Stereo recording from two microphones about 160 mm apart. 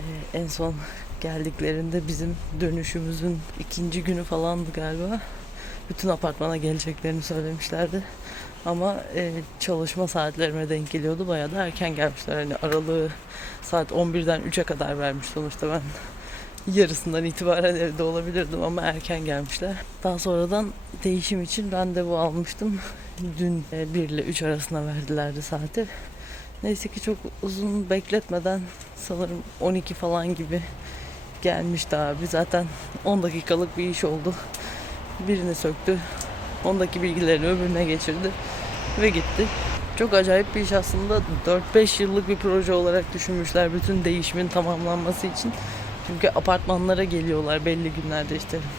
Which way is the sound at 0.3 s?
15° right (ahead or behind).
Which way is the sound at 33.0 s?
10° right (ahead or behind).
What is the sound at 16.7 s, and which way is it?
Speech, 10° right (ahead or behind).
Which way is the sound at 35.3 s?
15° right (ahead or behind).